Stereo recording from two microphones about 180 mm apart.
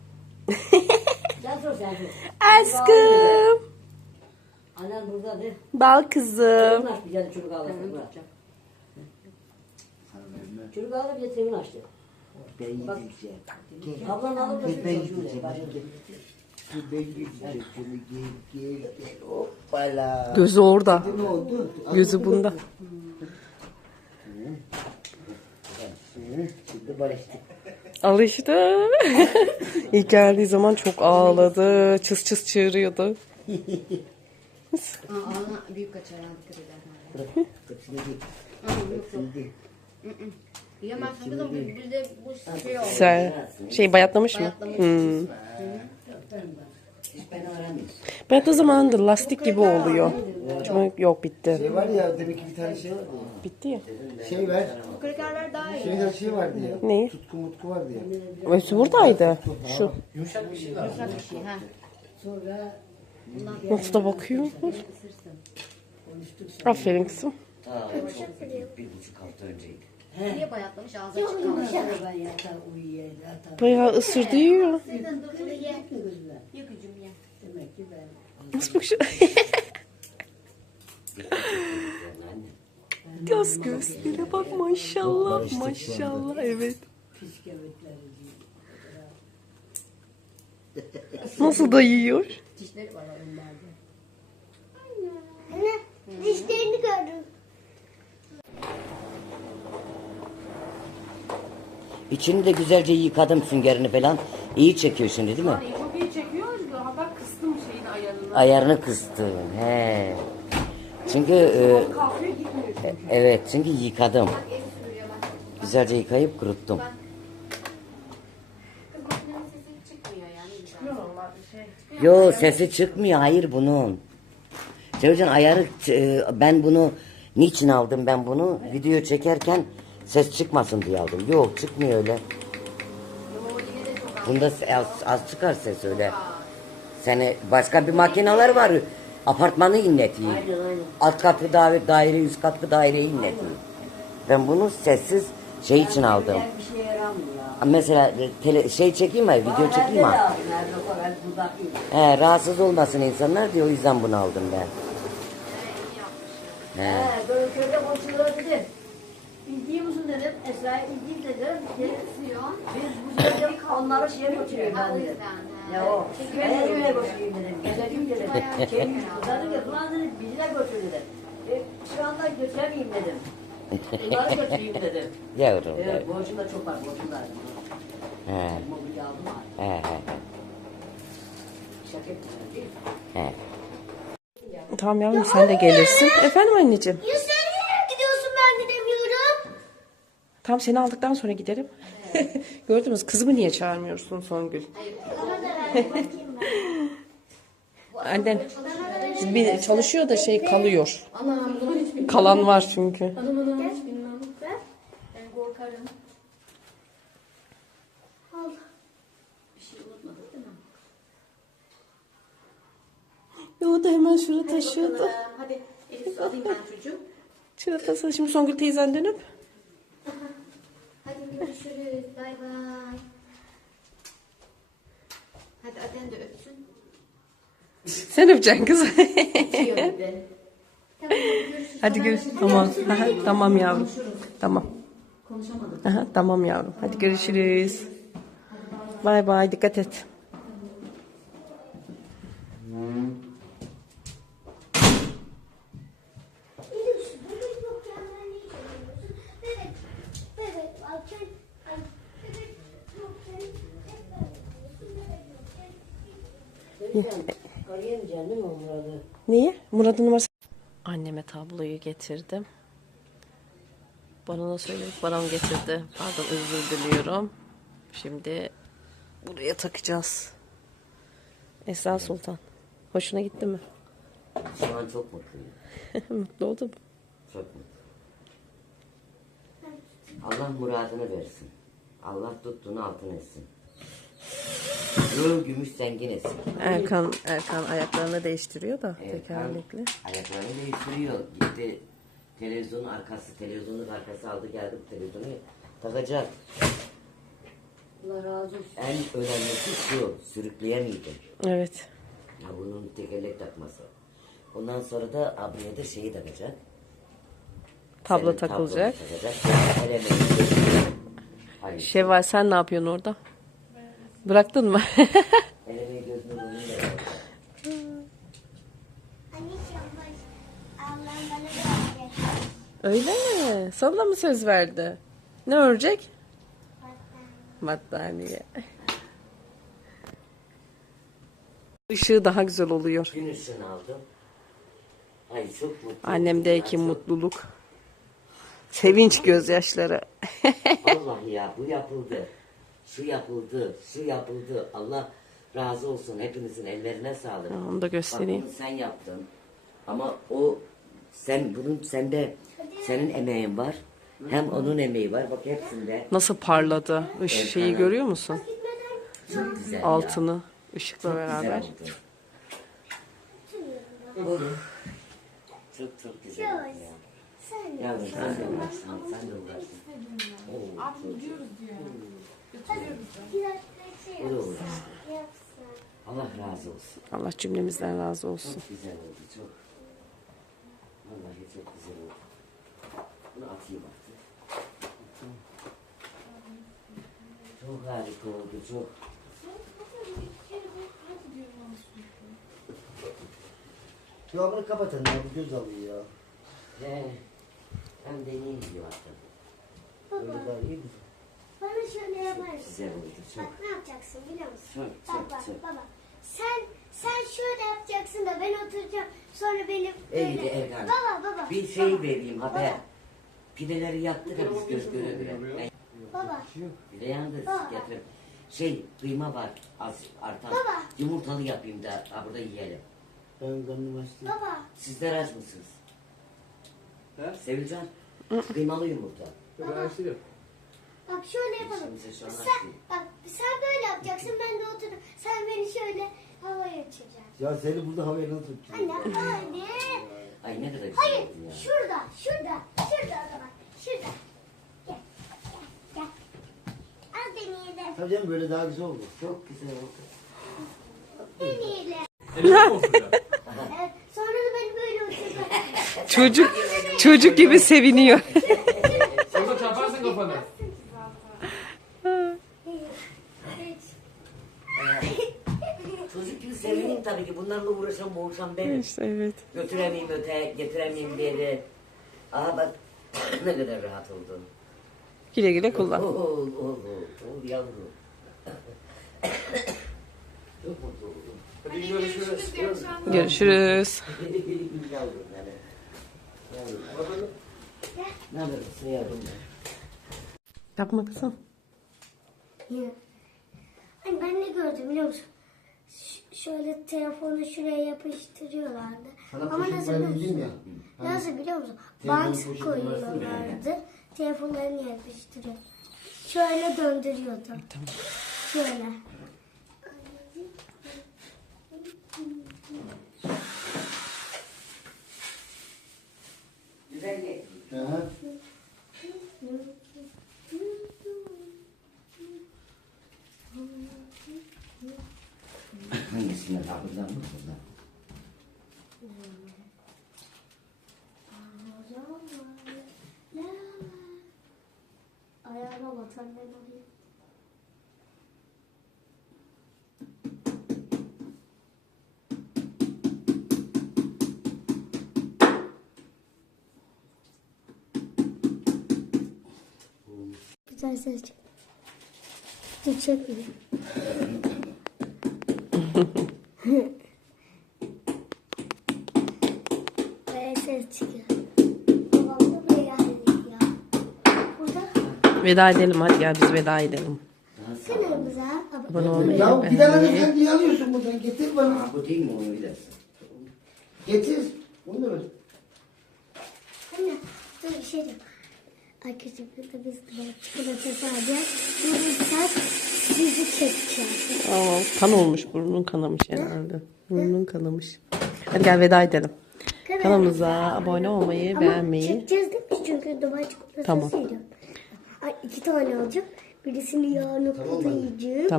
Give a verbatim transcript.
Aşkım. Annem burada değil. Bal kızım. Çocuk açtı yani çocuk ağlasın bırakacak. Çocuk ağlayıp yeteğini açtı. Ben gideceğim. Ablan alıp da ben gideceğim. Ben gideceğim. Gel gel gel. Hoppala. Gözü orada. Gözü bunda. Şimdi barıştık. Alıştı. İlk geldiği zaman çok ağladı. Çıs çıs çığırıyordu. Ağla büyük kaçar dikkat eder. Hepsini değil. Yemezsin kızım bizde bu şey oldu. Sen şey bayatlamış mı? Hmm. Bayatlı zamanında lastik gibi oluyor. Çok yok bitti. Şey var ya demek ki bir tane şey var ya. Bitti ya. Şey var. Krakerler daha iyi. Şeyler şey vardı ya. Ne? Tutku mutku vardı ya. Ötü buradaydı. Şu. Yumuşak bir şey var. Yumuşak bir şey ha. Sonra nasıl da bakıyor. Aferin kızım. Bir buçuk hafta önceydi. Niye bayatlamış ağzı açık kalmış. Bayağı ısırdı yiyor. Nasıl bakışıyor? Göz gözlere bak maşallah maşallah evet. Nasıl da yiyor? Dişleri var önlerde. Anne dişlerini gördüm. İçini de güzelce yıkadım süngerini falan. İyi çekiyor şimdi değil mi? Yani çok iyi çekiyor. Hatta kıstım şeyin ayarını. Ayarını kıstım. He. Çünkü e, çünkü. Evet çünkü yıkadım. Güzelce yıkayıp kuruttum. Yo sesi çıkmıyor. Hayır bunun. Sevcan ayarı e, ben bunu niçin aldım ben bunu? Video çekerken ses çıkmasın diye aldım. Yok çıkmıyor öyle. Bunda az, az çıkar ses öyle. Seni başka bir makineler var. Apartmanı inletiyor. Alt katlı daire, daire üst katlı daire inletiyor. Ben bunu sessiz şey için aldım. Mesela tele, şey çekeyim mi? Video çekeyim mi? He, rahatsız olmasın insanlar diye o yüzden bunu aldım ben. He. Böyle köyde komşulara dedi. İlgiyi uzun dedim. Esra'ya ilgi dedim. Gelisiyor. Biz bu dedim onları şeye götürüyor ben dedim. Ne o? Ben de öyle götüreyim dedim. Gelelim dedim. Kendi kızlarını yapılan dedim. Bizi de götür dedim. E, şu anda götüremeyeyim dedim. Bunları götüreyim dedim. Yavrum. Evet, borcum da çok var, borcum da. He. Mobilya aldım abi. He he. Şaka ettim değil mi? He. Tamam yavrum, sen de gelirsin. Efendim anneciğim? Ya sen nereye gidiyorsun, ben gidemiyorum. Tamam, seni aldıktan sonra giderim. Evet. Gördünüz, kızımı niye çağırmıyorsun Songül? Annen bir çalışıyor da şey kalıyor. Kalan var çünkü. Ben korkarım. Al. Bir şey unutmadık değil mi? Ya o da hemen şurada taşıyordu. Hadi Elif alayım ben çocuğu. Şurada taşıyordu. Şimdi Songül teyzen dönüp. Hadi görüşürüz. Bay bay. Hadi Aden de öpsün. Sen öpeceksin kız. Tamam, hadi görüşürüz. Tamam. Aha, tamam yavrum. Konuşuruz. Tamam. Konuşamadık. Aha, tamam yavrum. Hadi görüşürüz. Bay bay. Dikkat et. Niye? Murat'ın numarası. Anneme tabloyu getirdim. Bana da söyledi. Bana mı getirdi? Pardon, özür diliyorum. Şimdi buraya takacağız. Esra Sultan. Hoşuna gitti mi? Şu an çok mutluyum. Mutlu oldum. Çok mutlu. Allah muradını versin. Allah tuttuğunu altın etsin. Yol gümüş zengin etsin. Erkan, Erkan ayaklarını değiştiriyor da Erkan tekerlekli. Ayaklarını değiştiriyor. Gitti televizyonun arkası, televizyonun arkası aldı geldi bu televizyonu takacak. Allah razı olsun. En önemlisi şu, sürükleyemeydim. Evet. Ya bunun tekerlek takması. Ondan sonra da abiye de şeyi takacak. Tablo Senin takılacak. Şevval sen ne yapıyorsun orada? Bıraktın mı? Öyle mi? Sana da mı söz verdi? Ne örecek? Battaniye. Işığı daha güzel oluyor. Gün ışığını aldım. Ay çok mutlu. Annemdeki mutluluk. Sevinç gözyaşları. Vallahi ya bu yapıldı. Şu yapıldı. Şu yapıldı. Allah razı olsun. Hepinizin ellerine sağlık. Onu da göstereyim. Bak, bunu sen yaptın. Ama o sen bunun sende senin emeğin var. Hem onun emeği var. Bak hepsinde. Nasıl parladı. Iş şeyi görüyor musun? Çok güzel. Altını ya. Işıkla çok beraber. Oh. Çok çok güzel ya. Yavrum sen de uğraşsın. Sen de uğraşsın. Abi gidiyoruz diyor. Götürüyoruz. O da uğraşsın. Allah razı olsun. Allah cümlemizden razı olsun. Çok güzel oldu çok. Vallahi çok güzel oldu. Bunu atayım artık. Çok harika oldu çok. Ya bunu kapatın ya bu göz alıyor ya. He. Hem de iyi gidiyor hatta. Baba. Böyle iyi mi? Bana şöyle yaparsın. Güzel oldu çok. Bak ne yapacaksın biliyor musun? Çok çok bak, çok. Bak baba. Sen sen şöyle yapacaksın da ben oturacağım. Sonra benim böyle. İyi de Erkan. Baba baba. Bir şey baba. Vereyim haber. Baba. Pideleri yaktık da biz göz göre göre. Baba. Pide yandı. Getirip. Şey kıyma var az artan. Baba. Yumurtalı yapayım da ha, burada yiyelim. Ben karnım açtım. Baba. Sizler aç mısınız? He? Sevilcan. Kıymalı yumurta. Baba. Bak şöyle yapalım. Sen, bak sen böyle yapacaksın ben de otururum. Sen beni şöyle havaya uçuracaksın. Ya seni burada havaya nasıl uçuracağım? Anne anne. Ay ne kadar güzel. Hayır ya. Şurada şurada şurada o zaman. Şurada. Gel gel gel. Al deneyelim. Tabii canım böyle daha güzel oldu. Çok güzel oldu. Deneyelim. Evet, sonra da beni böyle uçuracak. Çocuk çocuk gibi seviniyor. Sonra çarparsın kafanı. Çocuk gibi sevineyim tabii ki. Bunlarla uğraşan boğuşan benim. İşte evet. Götüremeyeyim öte, getiremeyeyim bir yere. Aha bak ne kadar rahat oldu. Güle güle kullan. Ol, ol, ol, ol yavrum. Çok mutlu oldum. Hadi görüşürüz. Görüşürüz. Yavrum yani. Yavrum. Ne yapıyorsun yavrum? Yapma kızım. Ya. Hani ben ne gördüm biliyor musun? Ş şöyle telefonu şuraya yapıştırıyorlardı. Sana ama nasıl biliyor musun? Ya. Nasıl biliyor musun? Bant koyuyorlardı. Telefonlarını yapıştırıyor. Şöyle döndürüyordu. Tamam. Şöyle. Güzel mi? Hı hı. Hangisinden hafızdan mı hafızdan? Ayağıma batan ben alayım. Güzel ses çık. Dur çok iyi. Böyle ses çıkıyor. Babamda buraya geldik ya. Burada. Veda edelim hadi gel biz veda edelim. Kanalımıza abone olmayı. Ya bir tane sen niye alıyorsun buradan? Getir bana. Ha, bu değil mi onu bilersin? Getir. Onu da ver. Anne dur bir şey diyeyim. Arkadaşlar burada biz çikolata sadece bulursak bizi çekeceğiz. Aa, kan olmuş, burnun kanamış herhalde. Burnun kanamış. Hadi gel veda edelim. Kanalımıza, Kanalımıza abone olmayı, ama beğenmeyi. Çekeceğiz değil mi? Çünkü Dubai çikolatası tamam. Yiyeceğim. Ay, iki tane alacağım. Birisini yarın okulda tamam, yiyeceğim. Tamam.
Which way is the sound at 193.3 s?
10° right (ahead or behind).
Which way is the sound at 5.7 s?
15° right (ahead or behind).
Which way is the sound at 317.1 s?
20° left (ahead or behind).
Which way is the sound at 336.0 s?
Centre (ahead or behind).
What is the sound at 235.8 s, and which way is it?
Speech, 20° left (ahead or behind).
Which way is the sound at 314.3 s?
10° right (ahead or behind).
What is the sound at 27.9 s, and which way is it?
Speech, 5° left (ahead or behind).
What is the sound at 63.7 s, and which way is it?
A woman's voice, centre (ahead or behind).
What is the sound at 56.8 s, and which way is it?
Speech, 15° left (ahead or behind).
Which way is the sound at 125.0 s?
45° left (ahead or behind).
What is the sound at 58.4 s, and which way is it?
Speech, 25° left (ahead or behind).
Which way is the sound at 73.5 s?
Centre (ahead or behind).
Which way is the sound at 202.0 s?
5° left (ahead or behind).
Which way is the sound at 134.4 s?
30° left (ahead or behind).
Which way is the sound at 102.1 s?
30° left (ahead or behind).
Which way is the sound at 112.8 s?
20° left (ahead or behind).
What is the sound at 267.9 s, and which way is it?
Speech, centre (ahead or behind).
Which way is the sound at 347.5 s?
5° right (ahead or behind).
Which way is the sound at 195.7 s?
5° left (ahead or behind).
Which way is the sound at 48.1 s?
5° left (ahead or behind).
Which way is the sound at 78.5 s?
Centre (ahead or behind).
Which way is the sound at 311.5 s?
10° left (ahead or behind).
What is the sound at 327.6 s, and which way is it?
Speech, 20° right (ahead or behind).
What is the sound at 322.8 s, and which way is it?
Speech, 20° right (ahead or behind).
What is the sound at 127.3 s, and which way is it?
Speech, 30° left (ahead or behind).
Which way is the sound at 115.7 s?
35° left (ahead or behind).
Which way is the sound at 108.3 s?
25° left (ahead or behind).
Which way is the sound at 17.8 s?
Centre (ahead or behind).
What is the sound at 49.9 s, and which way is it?
Speech, 15° left (ahead or behind).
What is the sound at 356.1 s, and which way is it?
Speech, 5° left (ahead or behind).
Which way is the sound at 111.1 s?
35° left (ahead or behind).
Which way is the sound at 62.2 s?
40° left (ahead or behind).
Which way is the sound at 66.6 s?
Centre (ahead or behind).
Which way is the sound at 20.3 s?
25° left (ahead or behind).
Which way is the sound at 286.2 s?
15° right (ahead or behind).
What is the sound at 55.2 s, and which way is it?
A woman's voice, centre (ahead or behind).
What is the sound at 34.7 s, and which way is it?
A woman's voice, 5° left (ahead or behind).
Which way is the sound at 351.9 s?
Centre (ahead or behind).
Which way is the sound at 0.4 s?
10° right (ahead or behind).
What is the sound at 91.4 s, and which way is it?
Speech, 5° left (ahead or behind).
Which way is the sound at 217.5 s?
10° right (ahead or behind).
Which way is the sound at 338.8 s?
15° left (ahead or behind).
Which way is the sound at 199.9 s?
50° right (ahead or behind).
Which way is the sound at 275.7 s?
Centre (ahead or behind).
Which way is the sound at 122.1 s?
20° left (ahead or behind).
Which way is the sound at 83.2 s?
Centre (ahead or behind).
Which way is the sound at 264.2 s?
Centre (ahead or behind).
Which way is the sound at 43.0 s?
Centre (ahead or behind).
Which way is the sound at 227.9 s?
Centre (ahead or behind).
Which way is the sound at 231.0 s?
Centre (ahead or behind).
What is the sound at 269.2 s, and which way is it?
Speech, 15° left (ahead or behind).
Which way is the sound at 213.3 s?
20° right (ahead or behind).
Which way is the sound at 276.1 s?
5° right (ahead or behind).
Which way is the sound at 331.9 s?
15° left (ahead or behind).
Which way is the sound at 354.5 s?
35° right (ahead or behind).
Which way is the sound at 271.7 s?
5° left (ahead or behind).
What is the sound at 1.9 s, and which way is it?
A woman's voice, 10° right (ahead or behind).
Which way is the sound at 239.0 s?
15° left (ahead or behind).